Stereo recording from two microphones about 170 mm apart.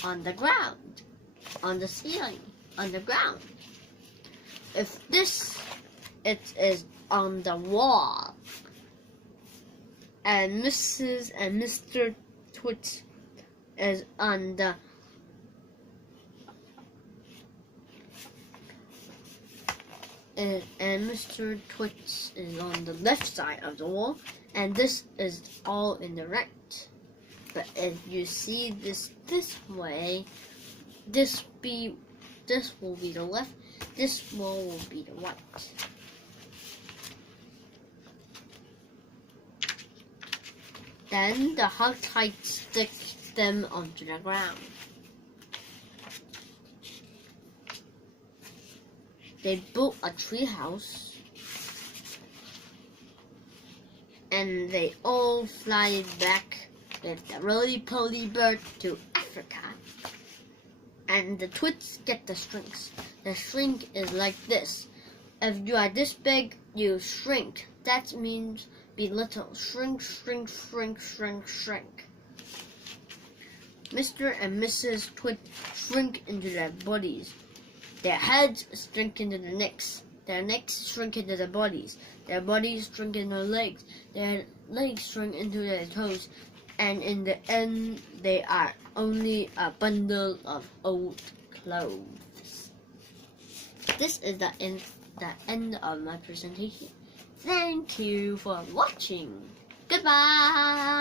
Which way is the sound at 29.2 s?
25° left (ahead or behind).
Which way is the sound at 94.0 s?
40° left (ahead or behind).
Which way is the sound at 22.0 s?
55° left (ahead or behind).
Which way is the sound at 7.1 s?
25° left (ahead or behind).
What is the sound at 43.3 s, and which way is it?
Speech, 30° left (ahead or behind).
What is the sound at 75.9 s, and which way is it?
A woman's voice, 20° left (ahead or behind).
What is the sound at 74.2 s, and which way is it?
A woman's voice, 20° left (ahead or behind).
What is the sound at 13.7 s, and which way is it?
A woman's voice, 25° left (ahead or behind).